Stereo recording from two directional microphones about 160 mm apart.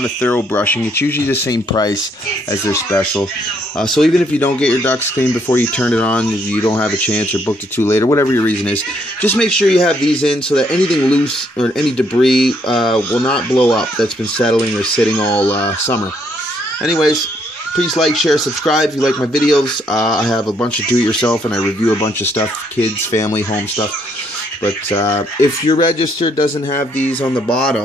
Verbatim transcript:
a thorough brushing. It's usually the same price as their special. Uh, so even if you don't get your ducks cleaned before you turn it on, if you don't have a chance or booked it too late or whatever your reason is, just make sure you have these in so that anything loose or any debris uh, will not blow up that's been settling or sitting all uh, summer. Anyways, please like, share, subscribe if you like my videos. Uh, I have a bunch of do-it-yourself and I review a bunch of stuff, kids, family, home stuff. But uh, if your register doesn't have these on the bottom,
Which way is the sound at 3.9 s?
5° left (ahead or behind).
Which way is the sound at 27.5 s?
5° left (ahead or behind).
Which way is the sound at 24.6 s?
15° left (ahead or behind).